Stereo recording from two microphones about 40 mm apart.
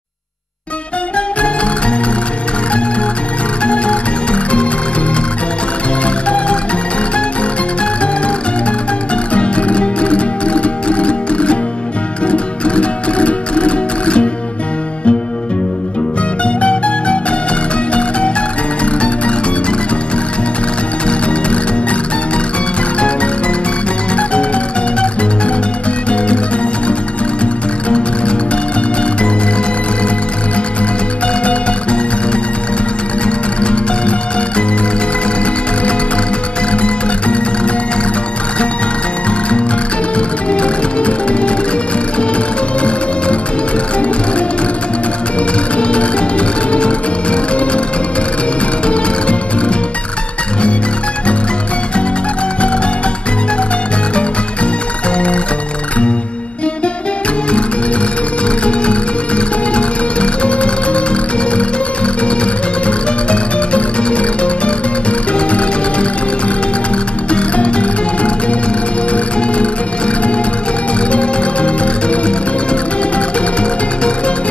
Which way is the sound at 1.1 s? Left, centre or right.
Left.